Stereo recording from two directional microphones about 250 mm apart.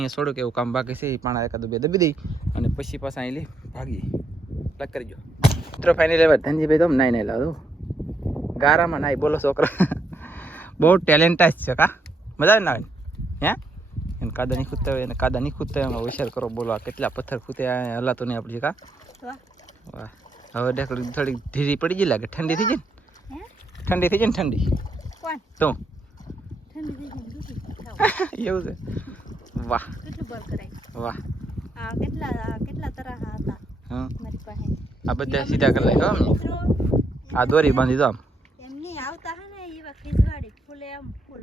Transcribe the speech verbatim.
થોડુંક એવું કામ બાકી છે, એ પાણા એકાદ બે દબી દઈ અને પછી પાછા અહીં લઈ ભાગી લાગ કરી જો મિત્રો. ફાઇનલી હવે ધનજીભાઈ તો નાઈ નાઈ લાવ ગારામાં નાઈ બોલો છોકરા બહુ ટેલેન્ટાઇઝ છે કા મજા આવે ના આવે હે એને કાદા નહીં ખૂદતા હોય અને કાદા નહીં ખૂદતા હોય એમાં હોશિયાર કરો બોલો. આ કેટલા પથ્થર ખૂતે હલાતો નહીં આપણી કા વાહ. હવે દેખ થોડી ઢીરી પડી ગઈ લાગે, ઠંડી થઈ જાય ને ઠંડી થઈ જાય ને ઠંડી તો એવું છે વાહ વાહ. આ બધા સીધા કરી લાગ્યો આમ આ દોરી બાંધી દો આમ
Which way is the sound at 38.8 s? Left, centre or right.
Left.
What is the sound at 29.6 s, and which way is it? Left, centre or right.
Speech, centre.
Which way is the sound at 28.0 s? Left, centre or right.
Centre.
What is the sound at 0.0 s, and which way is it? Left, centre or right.
Speech, centre.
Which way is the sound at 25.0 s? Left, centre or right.
Centre.